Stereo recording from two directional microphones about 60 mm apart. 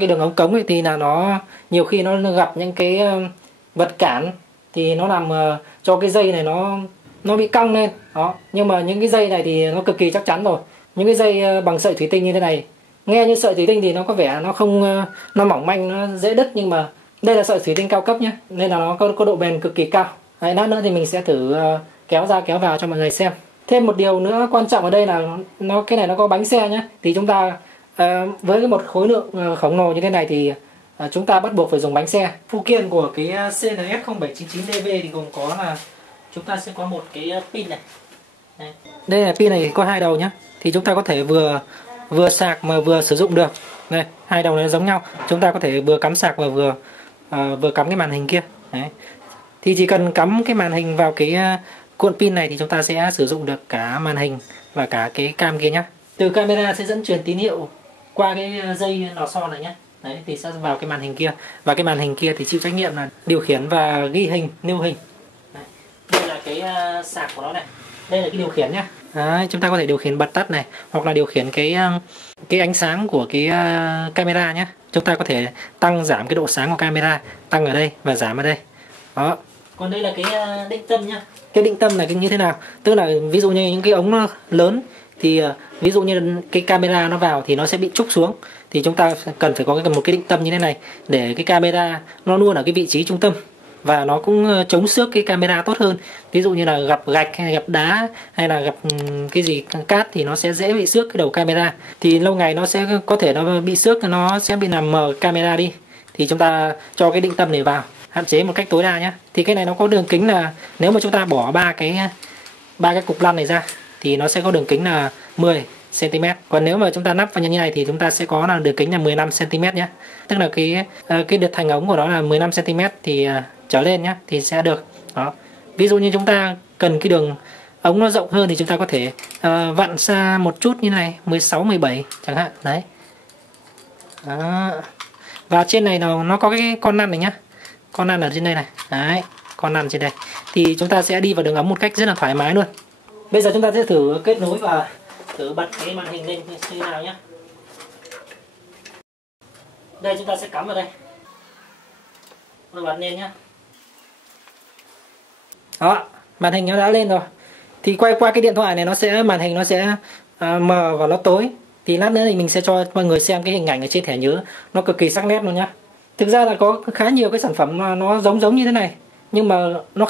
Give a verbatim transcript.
Cái đường ống cống ấy thì là nó nhiều khi nó gặp những cái vật cản thì nó làm cho cái dây này nó nó bị cong lên đó. Nhưng mà những cái dây này thì nó cực kỳ chắc chắn rồi. Những cái dây bằng sợi thủy tinh như thế này, nghe như sợi thủy tinh thì nó có vẻ nó không nó mỏng manh, nó dễ đứt, nhưng mà đây là sợi thủy tinh cao cấp nhé, nên là nó có, có độ bền cực kỳ cao. Đấy, lát nữa thì mình sẽ thử kéo ra kéo vào cho mọi người xem. Thêm một điều nữa quan trọng ở đây là nó cái này nó có bánh xe nhé. Thì chúng ta à, với một khối lượng khổng lồ như thế này thì à, chúng ta bắt buộc phải dùng bánh xe. Phụ kiện của cái C N S không bảy chín chín D V thì gồm có là chúng ta sẽ có một cái pin này. Đây, đây là pin này có hai đầu nhé. Thì chúng ta có thể vừa vừa sạc mà vừa sử dụng được. Đây, hai đầu này giống nhau. Chúng ta có thể vừa cắm sạc và vừa à, vừa cắm cái màn hình kia. Đấy. Thì chỉ cần cắm cái màn hình vào cái cuộn pin này thì chúng ta sẽ sử dụng được cả màn hình và cả cái cam kia nhé. Từ camera sẽ dẫn truyền tín hiệu qua cái dây lò xo này nhé. Đấy, thì sẽ vào cái màn hình kia. Và cái màn hình kia thì chịu trách nhiệm là điều khiển và ghi hình, lưu hình. Đấy. Đây là cái sạc của nó này. Đây là cái điều khiển nhé. Đấy, chúng ta có thể điều khiển bật tắt này, hoặc là điều khiển cái cái ánh sáng của cái camera nhé. Chúng ta có thể tăng giảm cái độ sáng của camera, tăng ở đây và giảm ở đây. Đó. Còn đây là cái định tâm nhá. Cái định tâm là cái như thế nào? Tức là ví dụ như những cái ống lớn thì ví dụ như cái camera nó vào thì nó sẽ bị trúc xuống. Thì chúng ta cần phải có một cái định tâm như thế này để cái camera nó luôn ở cái vị trí trung tâm và nó cũng chống xước cái camera tốt hơn. Ví dụ như là gặp gạch hay gặp đá hay là gặp cái gì cát thì nó sẽ dễ bị xước cái đầu camera. Thì lâu ngày nó sẽ có thể nó bị xước, nó sẽ bị làm mờ camera đi. Thì chúng ta cho cái định tâm này vào, hạn chế một cách tối đa nhé. Thì cái này nó có đường kính là nếu mà chúng ta bỏ ba cái ba cái cục lăn này ra thì nó sẽ có đường kính là mười xăng ti mét. Còn nếu mà chúng ta nắp vào như này thì chúng ta sẽ có là đường kính là mười lăm xăng ti mét nhé. Tức là cái cái đợt thành ống của nó là mười lăm xăng ti mét thì uh, trở lên nhé thì sẽ được. Đó. Ví dụ như chúng ta cần cái đường ống nó rộng hơn thì chúng ta có thể uh, vặn xa một chút như này, mười sáu, mười bảy chẳng hạn. Đấy. Đó. Và trên này nó nó có cái con năn này nhá. Con năn ở trên đây này. Đấy, con năn trên đây. Thì chúng ta sẽ đi vào đường ống một cách rất là thoải mái luôn. Bây giờ chúng ta sẽ thử kết nối và thử bật cái màn hình lên như thế nào nhé. Đây chúng ta sẽ cắm vào đây. Tôi bật lên nhá. Đó, màn hình nó đã lên rồi. Thì quay qua cái điện thoại này nó sẽ màn hình nó sẽ à, mờ và nó tối. Thì lát nữa thì mình sẽ cho mọi người xem cái hình ảnh ở trên thẻ nhớ, nó cực kỳ sắc nét luôn nhá. Thực ra là có khá nhiều cái sản phẩm mà nó giống giống như thế này, nhưng mà nó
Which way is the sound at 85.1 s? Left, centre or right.
Right.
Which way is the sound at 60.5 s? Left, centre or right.
Right.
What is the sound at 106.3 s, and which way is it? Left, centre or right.
Speech, right.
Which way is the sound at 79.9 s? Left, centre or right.
Centre.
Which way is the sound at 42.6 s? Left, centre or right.
Right.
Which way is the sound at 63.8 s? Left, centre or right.
Right.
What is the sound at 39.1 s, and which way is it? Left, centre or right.
Speech, right.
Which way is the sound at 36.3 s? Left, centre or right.
Centre.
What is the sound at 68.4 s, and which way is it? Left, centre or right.
Speech, centre.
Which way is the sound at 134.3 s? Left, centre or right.
Right.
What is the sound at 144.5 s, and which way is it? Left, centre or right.
Speech, centre.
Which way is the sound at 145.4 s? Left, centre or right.
Centre.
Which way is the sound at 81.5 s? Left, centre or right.
Right.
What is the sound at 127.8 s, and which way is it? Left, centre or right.
Speech, right.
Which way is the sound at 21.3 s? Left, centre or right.
Right.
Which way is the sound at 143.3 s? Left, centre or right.
Right.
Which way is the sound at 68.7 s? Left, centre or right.
Right.